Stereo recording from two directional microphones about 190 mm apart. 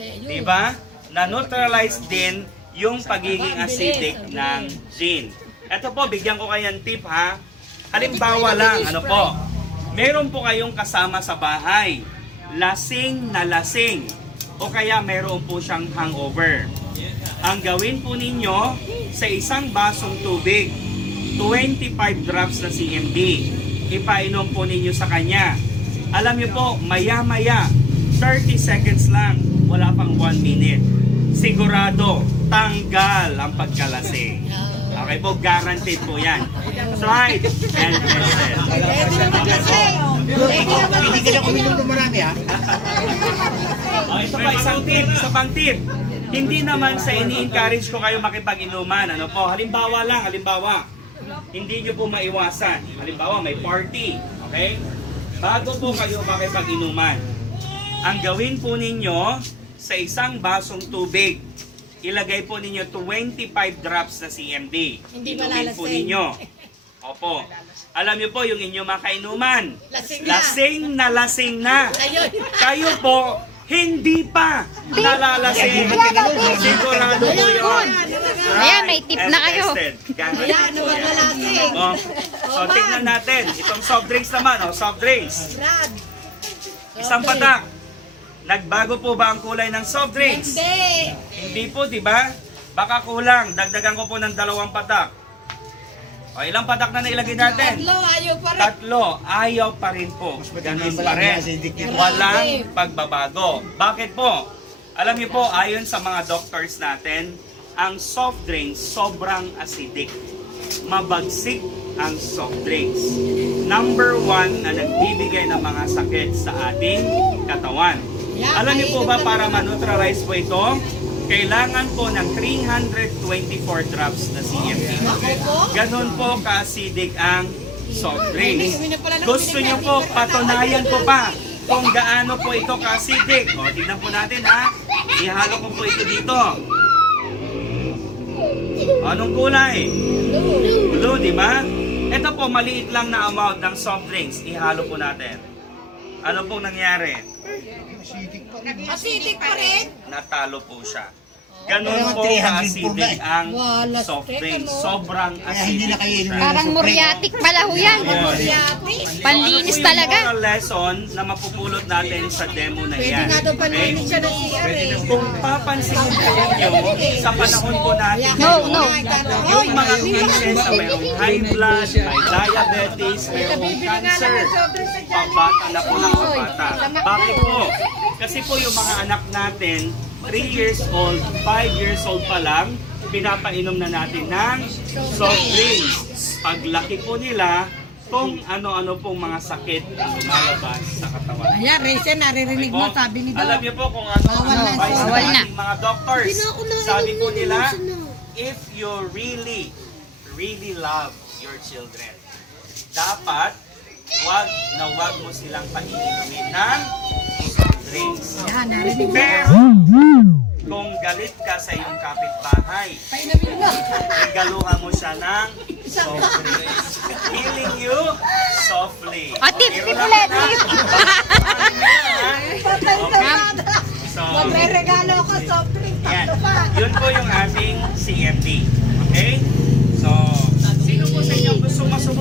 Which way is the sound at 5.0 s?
Centre (ahead or behind).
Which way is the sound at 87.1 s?
Centre (ahead or behind).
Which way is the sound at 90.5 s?
30° right (ahead or behind).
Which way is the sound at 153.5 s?
35° right (ahead or behind).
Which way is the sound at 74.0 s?
5° left (ahead or behind).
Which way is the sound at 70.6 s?
Centre (ahead or behind).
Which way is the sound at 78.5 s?
Centre (ahead or behind).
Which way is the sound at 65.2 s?
35° right (ahead or behind).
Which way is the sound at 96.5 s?
5° right (ahead or behind).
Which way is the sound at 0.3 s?
Centre (ahead or behind).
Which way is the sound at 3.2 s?
35° right (ahead or behind).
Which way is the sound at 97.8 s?
30° right (ahead or behind).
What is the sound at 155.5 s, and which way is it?
Speech, 50° right (ahead or behind).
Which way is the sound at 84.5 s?
Centre (ahead or behind).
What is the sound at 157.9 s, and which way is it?
Speech, 30° right (ahead or behind).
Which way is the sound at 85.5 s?
35° right (ahead or behind).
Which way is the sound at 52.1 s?
50° left (ahead or behind).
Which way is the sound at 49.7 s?
35° left (ahead or behind).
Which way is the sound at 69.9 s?
35° right (ahead or behind).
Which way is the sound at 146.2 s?
5° right (ahead or behind).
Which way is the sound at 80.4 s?
35° right (ahead or behind).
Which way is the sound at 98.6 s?
Centre (ahead or behind).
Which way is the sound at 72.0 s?
40° right (ahead or behind).